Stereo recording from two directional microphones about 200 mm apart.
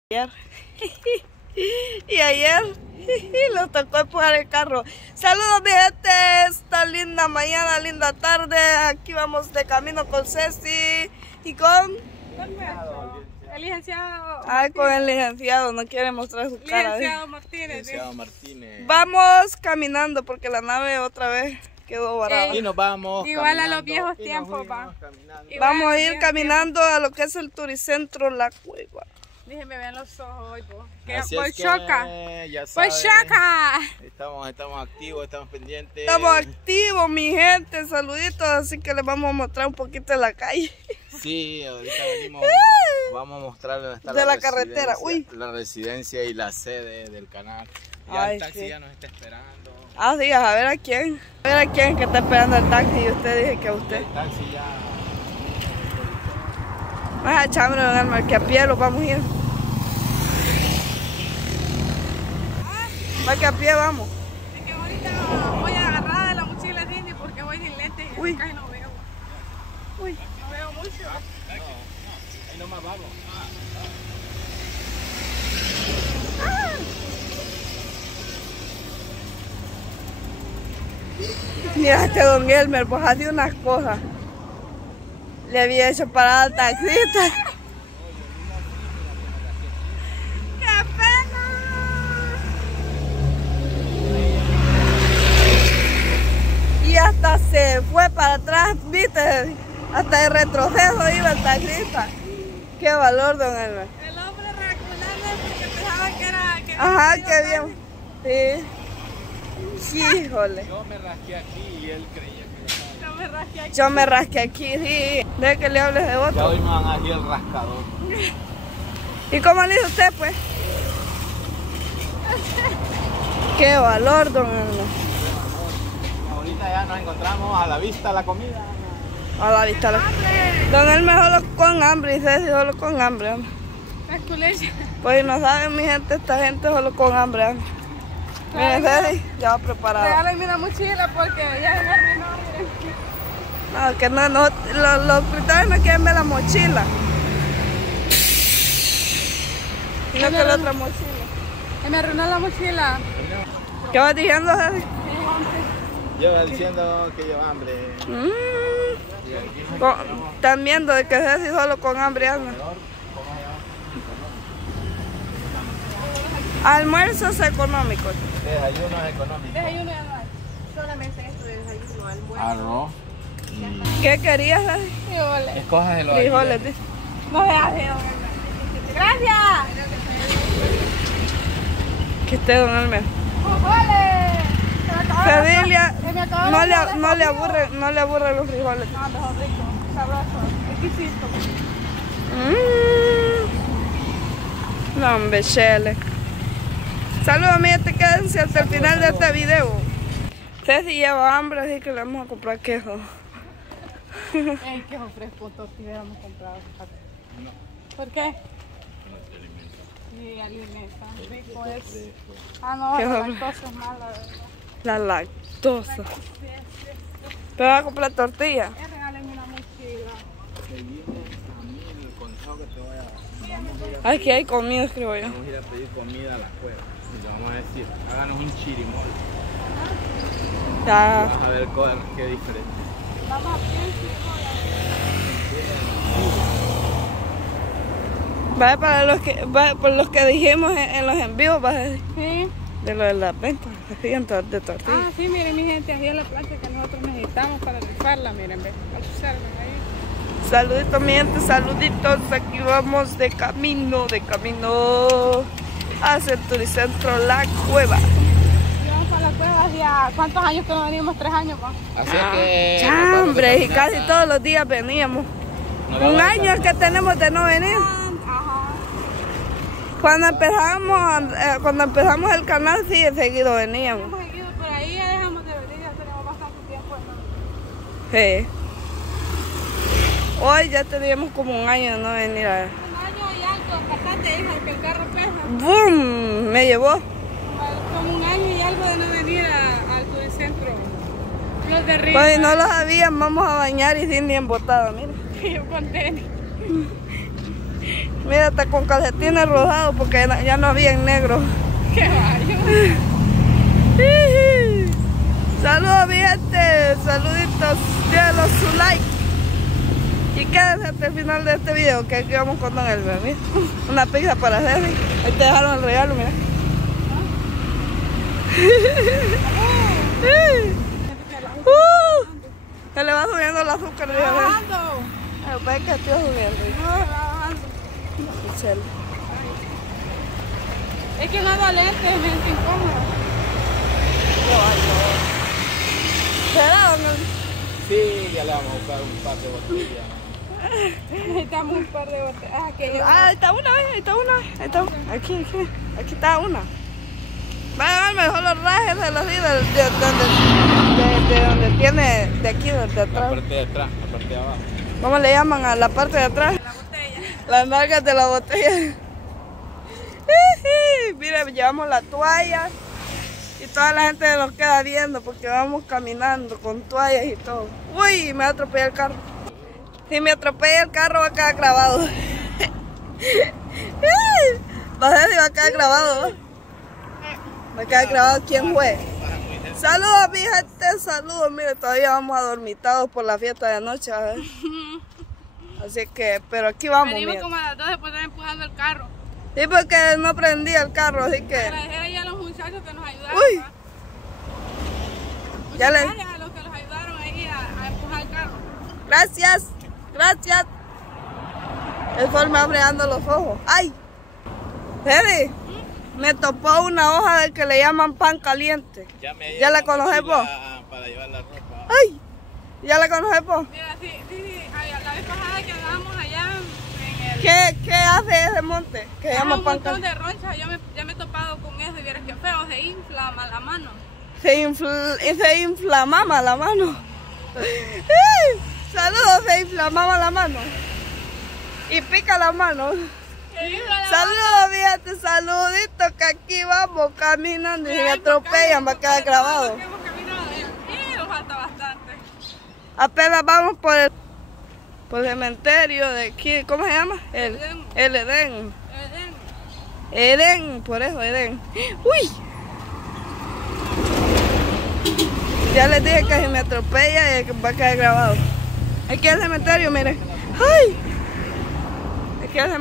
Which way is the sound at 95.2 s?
25° right (ahead or behind).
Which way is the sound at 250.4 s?
15° right (ahead or behind).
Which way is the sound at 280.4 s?
10° right (ahead or behind).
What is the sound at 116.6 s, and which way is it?
Speech, 30° right (ahead or behind).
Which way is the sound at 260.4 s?
30° right (ahead or behind).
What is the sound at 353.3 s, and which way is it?
Speech, 30° left (ahead or behind).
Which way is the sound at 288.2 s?
35° right (ahead or behind).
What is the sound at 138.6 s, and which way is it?
Speech, 5° right (ahead or behind).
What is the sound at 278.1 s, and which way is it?
Speech, 15° right (ahead or behind).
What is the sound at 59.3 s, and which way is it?
Vehicle, 30° right (ahead or behind).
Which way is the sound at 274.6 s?
45° right (ahead or behind).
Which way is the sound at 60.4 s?
55° right (ahead or behind).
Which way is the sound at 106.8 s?
20° right (ahead or behind).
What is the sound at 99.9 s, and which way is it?
Speech, 15° right (ahead or behind).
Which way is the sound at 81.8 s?
10° right (ahead or behind).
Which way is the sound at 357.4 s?
25° right (ahead or behind).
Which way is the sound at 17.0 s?
5° right (ahead or behind).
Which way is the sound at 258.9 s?
45° left (ahead or behind).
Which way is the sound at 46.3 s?
25° right (ahead or behind).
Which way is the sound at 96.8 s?
10° right (ahead or behind).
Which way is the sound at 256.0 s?
10° right (ahead or behind).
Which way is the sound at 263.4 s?
5° right (ahead or behind).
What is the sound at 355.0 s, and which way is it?
Speech, 10° right (ahead or behind).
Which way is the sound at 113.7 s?
10° right (ahead or behind).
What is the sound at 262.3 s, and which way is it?
Speech, 50° right (ahead or behind).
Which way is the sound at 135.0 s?
10° right (ahead or behind).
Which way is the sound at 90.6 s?
15° left (ahead or behind).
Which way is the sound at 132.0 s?
15° right (ahead or behind).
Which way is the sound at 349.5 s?
20° left (ahead or behind).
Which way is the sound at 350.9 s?
5° right (ahead or behind).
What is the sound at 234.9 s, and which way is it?
Vehicle, 45° left (ahead or behind).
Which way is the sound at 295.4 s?
40° right (ahead or behind).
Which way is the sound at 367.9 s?
5° right (ahead or behind).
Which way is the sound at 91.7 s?
15° left (ahead or behind).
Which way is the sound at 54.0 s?
35° right (ahead or behind).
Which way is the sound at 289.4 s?
60° right (ahead or behind).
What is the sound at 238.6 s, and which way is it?
Speech, 20° right (ahead or behind).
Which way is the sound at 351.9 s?
Centre (ahead or behind).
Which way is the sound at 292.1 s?
15° right (ahead or behind).